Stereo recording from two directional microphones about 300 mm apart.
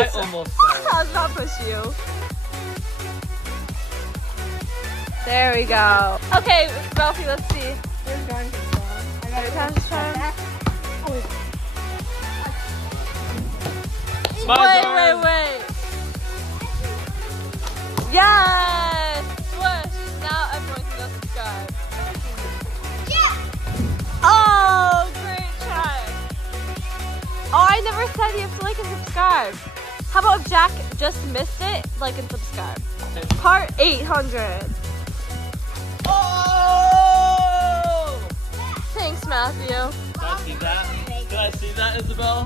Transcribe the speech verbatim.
I almost fell. I was not push you. There we go. Okay, Ralphie, let's see. There's going to fall. I gotta touch her. Wait, wait, wait. Yes! Swish! Now everyone can go subscribe. Yeah! Oh, great try. Oh, I never said you have to like and subscribe. How about if Jack just missed it, like and subscribe. Part eight hundred. Oh! Thanks, Matthew. Did I see that? Did I see that, Isabel?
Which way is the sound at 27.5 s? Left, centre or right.
Centre.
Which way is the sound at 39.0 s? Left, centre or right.
Centre.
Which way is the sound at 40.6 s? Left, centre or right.
Left.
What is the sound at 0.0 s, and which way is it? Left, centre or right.
Speech, centre.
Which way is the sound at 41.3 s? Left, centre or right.
Left.